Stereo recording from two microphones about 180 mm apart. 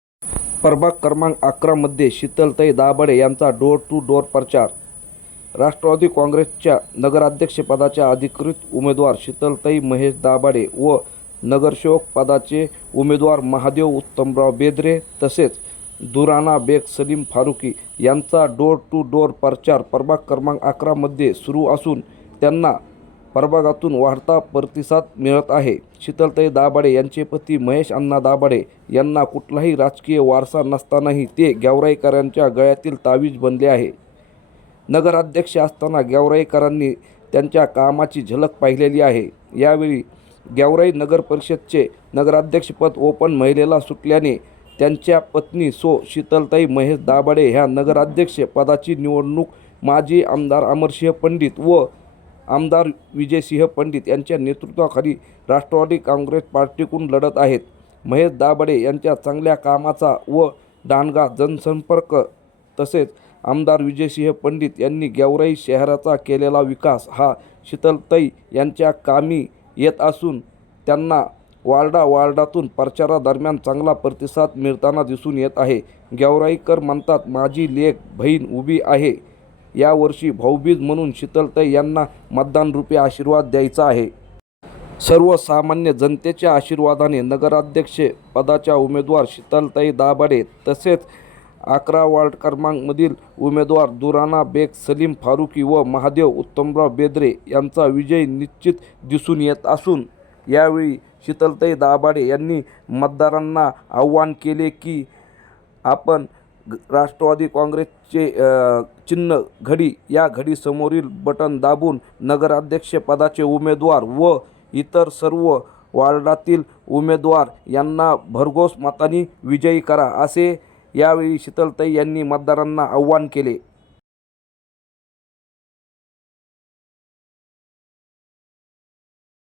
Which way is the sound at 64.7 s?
45° left (ahead or behind).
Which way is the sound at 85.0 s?
50° left (ahead or behind).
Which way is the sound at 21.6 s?
45° left (ahead or behind).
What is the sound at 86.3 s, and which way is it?
A man's voice, 50° left (ahead or behind).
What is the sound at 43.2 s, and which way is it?
Speech, 45° left (ahead or behind).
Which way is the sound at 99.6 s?
25° left (ahead or behind).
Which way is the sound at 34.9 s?
45° left (ahead or behind).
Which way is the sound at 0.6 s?
55° left (ahead or behind).